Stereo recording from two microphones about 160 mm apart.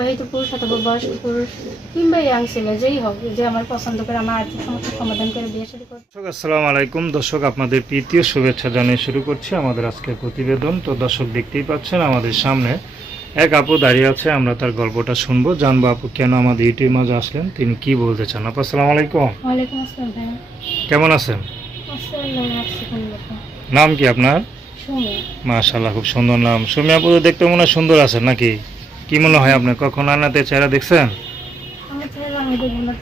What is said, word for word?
বিবাহিত পুরুষ অথবা বয়স্ক পুরুষ কিংবা ইয়াং ছেলে যেই হোক যে আমার পছন্দ করে আমার আর্থিক সমস্যার সমাধান করে বিয়ে শাদী করবে। আসসালামু আলাইকুম দর্শক, আপনাদের প্রীতীয় শুভেচ্ছা জানিয়ে শুরু করছি আমাদের আজকের প্রতিবেদন। তো দর্শক দেখতেই পাচ্ছেন আমাদের সামনে এক আপু দাঁড়িয়ে আছে, আমরা তার গল্পটা শুনবো, জানবো আপু কেন আমাদের ইউটিউব মাঝে আসলেন, তিনি কি বলতে চান। আপু আসসালামু আলাইকুম। ওয়ালাইকুম আসসালাম ভাই, কেমন আছেন? নাম কি আপনার? মাশাআল্লাহ, খুব সুন্দর নাম। সুমি আপু দেখতে মনে হয় সুন্দর আছেন নাকি? কি মনে হয় আপনার? কখন আনাতে চেহারা দেখছেন?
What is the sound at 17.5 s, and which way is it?
Speech, 10° right (ahead or behind).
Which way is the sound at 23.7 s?
Centre (ahead or behind).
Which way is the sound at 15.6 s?
15° right (ahead or behind).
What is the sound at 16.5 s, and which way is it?
Speech, 20° right (ahead or behind).